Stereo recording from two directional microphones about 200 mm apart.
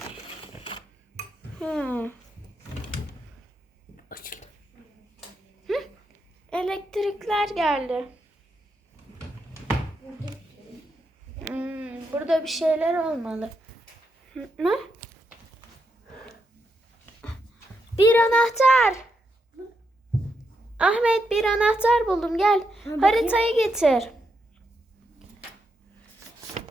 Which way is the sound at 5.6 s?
Centre (ahead or behind).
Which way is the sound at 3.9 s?
45° left (ahead or behind).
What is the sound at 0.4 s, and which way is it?
Sewing machine, 25° left (ahead or behind).